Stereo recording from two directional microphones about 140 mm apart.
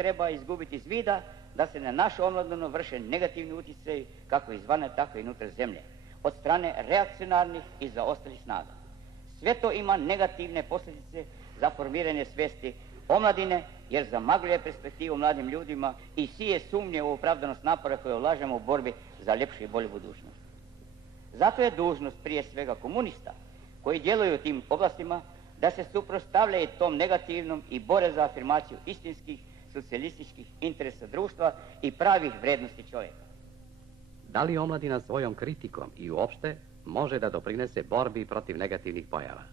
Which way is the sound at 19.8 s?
30° right (ahead or behind).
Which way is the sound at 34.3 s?
25° right (ahead or behind).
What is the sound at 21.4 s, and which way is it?
A man's voice, 30° right (ahead or behind).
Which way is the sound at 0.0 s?
30° right (ahead or behind).